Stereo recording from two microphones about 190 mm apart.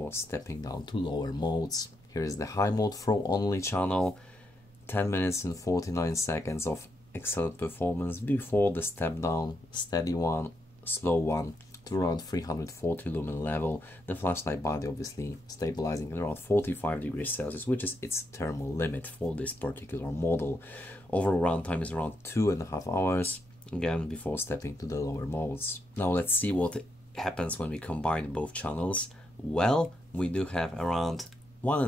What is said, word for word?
Stepping down to lower modes. Here is the high mode throw only channel. ten minutes and forty-nine seconds of excellent performance before the step down, steady one, slow one to around three hundred forty lumen level. The flashlight body obviously stabilizing at around forty-five degrees Celsius, which is its thermal limit for this particular model. Overall runtime is around two and a half hours, again before stepping to the lower modes. Now let's see what happens when we combine both channels. Well, we do have around one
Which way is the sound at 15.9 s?
15° left (ahead or behind).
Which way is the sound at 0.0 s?
15° left (ahead or behind).